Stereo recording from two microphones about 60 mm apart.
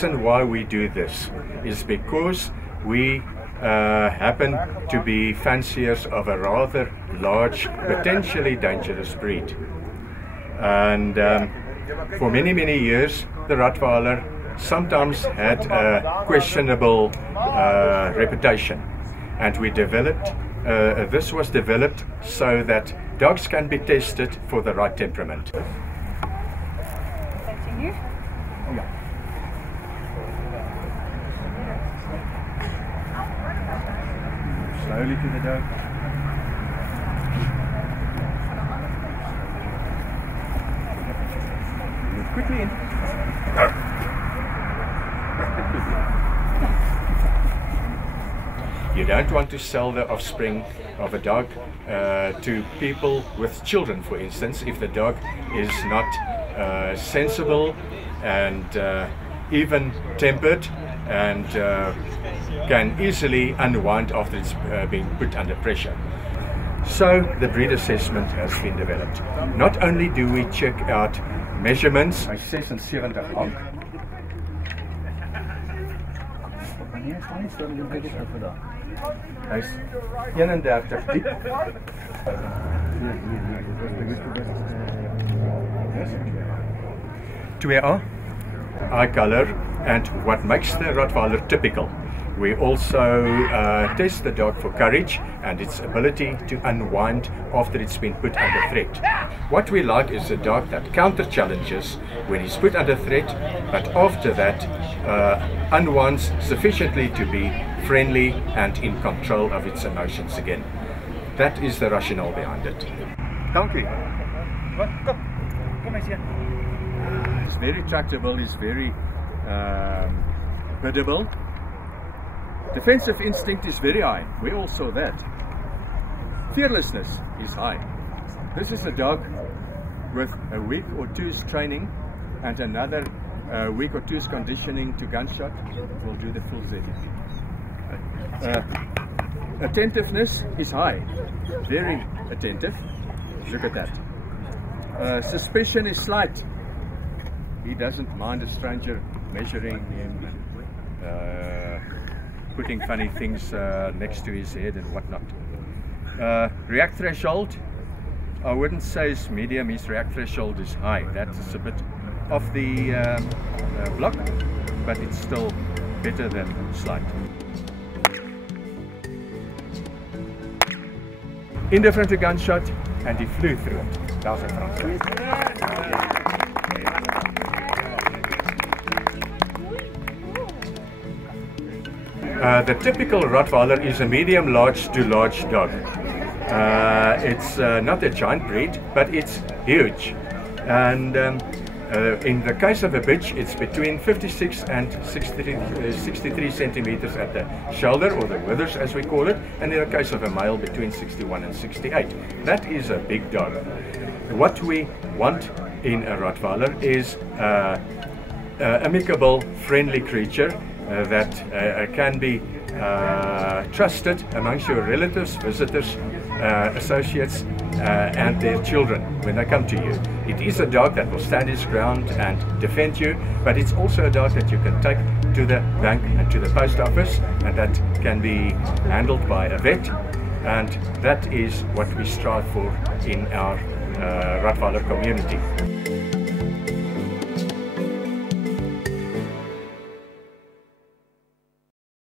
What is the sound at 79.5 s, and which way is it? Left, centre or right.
Speech, right.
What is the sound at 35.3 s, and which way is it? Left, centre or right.
Speech, left.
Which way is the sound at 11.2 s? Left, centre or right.
Left.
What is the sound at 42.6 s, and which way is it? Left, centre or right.
Bow-wow, left.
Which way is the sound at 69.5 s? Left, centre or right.
Left.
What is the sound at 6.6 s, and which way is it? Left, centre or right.
A man's voice, left.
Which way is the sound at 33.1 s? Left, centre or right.
Left.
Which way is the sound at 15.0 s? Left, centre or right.
Left.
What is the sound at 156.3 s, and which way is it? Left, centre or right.
Speech, centre.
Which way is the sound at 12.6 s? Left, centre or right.
Centre.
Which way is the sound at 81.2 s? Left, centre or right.
Left.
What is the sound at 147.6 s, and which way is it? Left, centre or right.
Speech, right.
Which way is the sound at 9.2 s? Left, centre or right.
Centre.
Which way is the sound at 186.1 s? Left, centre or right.
Left.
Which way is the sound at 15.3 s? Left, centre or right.
Left.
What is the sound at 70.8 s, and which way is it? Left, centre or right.
A man's voice, centre.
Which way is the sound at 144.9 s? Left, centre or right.
Right.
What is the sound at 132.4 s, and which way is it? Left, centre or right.
Speech, right.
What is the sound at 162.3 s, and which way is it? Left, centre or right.
Speech, centre.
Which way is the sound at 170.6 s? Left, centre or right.
Left.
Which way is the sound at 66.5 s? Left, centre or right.
Left.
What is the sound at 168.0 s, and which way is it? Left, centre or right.
Music, left.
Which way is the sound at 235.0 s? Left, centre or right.
Centre.